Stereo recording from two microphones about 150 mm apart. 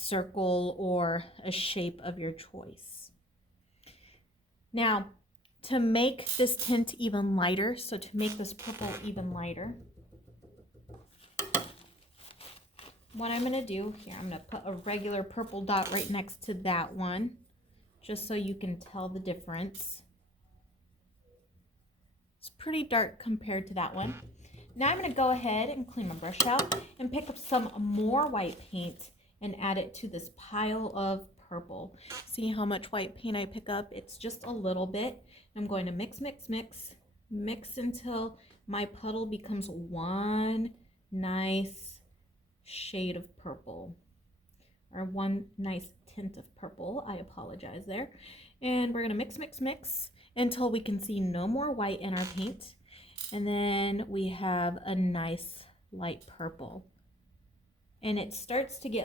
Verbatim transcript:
circle or a shape of your choice. Now, to make this tint even lighter, so to make this purple even lighter, what I'm going to do here, I'm going to put a regular purple dot right next to that one, just so you can tell the difference. It's pretty dark compared to that one. Now I'm going to go ahead and clean my brush out and pick up some more white paint and add it to this pile of purple. See how much white paint I pick up? It's just a little bit. I'm going to mix, mix, mix, mix until my puddle becomes one nice shade of purple, or one nice tint of purple. I apologize there. And we're going to mix, mix, mix until we can see no more white in our paint. And then we have a nice light purple. And it starts to get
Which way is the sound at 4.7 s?
40° left (ahead or behind).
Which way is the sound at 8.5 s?
15° right (ahead or behind).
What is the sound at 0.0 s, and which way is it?
A woman's voice, 40° left (ahead or behind).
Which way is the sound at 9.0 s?
50° left (ahead or behind).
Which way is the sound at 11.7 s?
40° left (ahead or behind).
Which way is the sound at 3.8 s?
40° left (ahead or behind).